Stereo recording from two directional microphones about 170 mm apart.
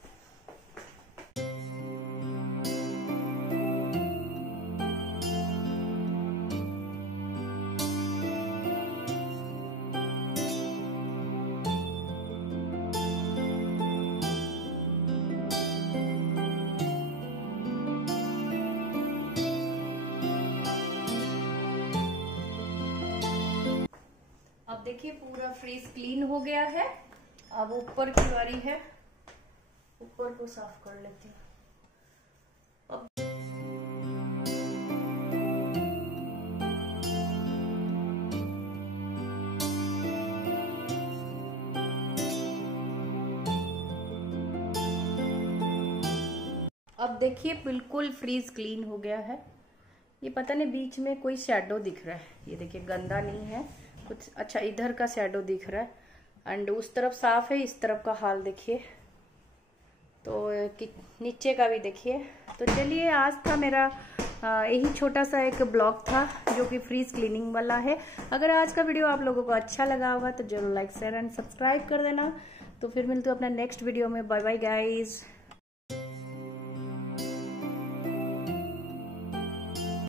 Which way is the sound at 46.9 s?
25° right (ahead or behind).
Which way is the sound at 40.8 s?
Centre (ahead or behind).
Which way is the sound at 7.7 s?
Centre (ahead or behind).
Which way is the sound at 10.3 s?
Centre (ahead or behind).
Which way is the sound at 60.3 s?
5° left (ahead or behind).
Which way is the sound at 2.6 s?
Centre (ahead or behind).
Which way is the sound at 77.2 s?
Centre (ahead or behind).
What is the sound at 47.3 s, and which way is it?
A woman's voice, 10° right (ahead or behind).